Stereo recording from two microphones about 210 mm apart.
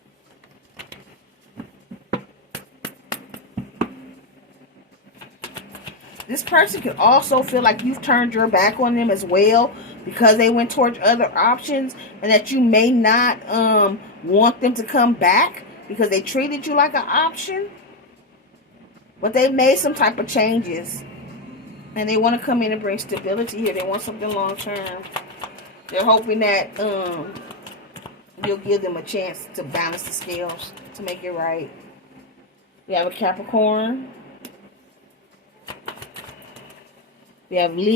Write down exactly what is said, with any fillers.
This person could also feel like you've turned your back on them as well because they went towards other options, and that you may not um, want them to come back because they treated you like an option. But they made some type of changes, and they want to come in and bring stability here. They want something long term. They're hoping that um, you'll give them a chance to balance the scales, to make it right. We have a Capricorn. We have Leo.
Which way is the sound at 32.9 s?
40° left (ahead or behind).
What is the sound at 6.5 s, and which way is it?
A woman's voice, 40° left (ahead or behind).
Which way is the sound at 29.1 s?
40° left (ahead or behind).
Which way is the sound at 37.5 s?
40° left (ahead or behind).